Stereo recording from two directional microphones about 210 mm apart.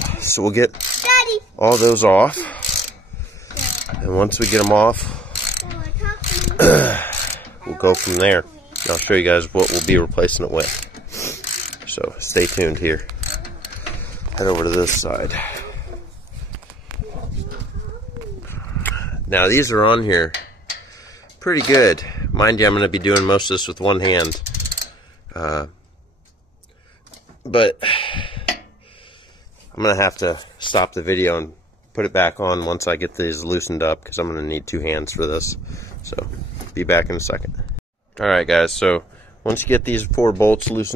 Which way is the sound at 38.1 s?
Centre (ahead or behind).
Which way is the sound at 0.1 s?
10° left (ahead or behind).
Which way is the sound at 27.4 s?
25° left (ahead or behind).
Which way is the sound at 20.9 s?
15° left (ahead or behind).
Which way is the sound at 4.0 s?
10° left (ahead or behind).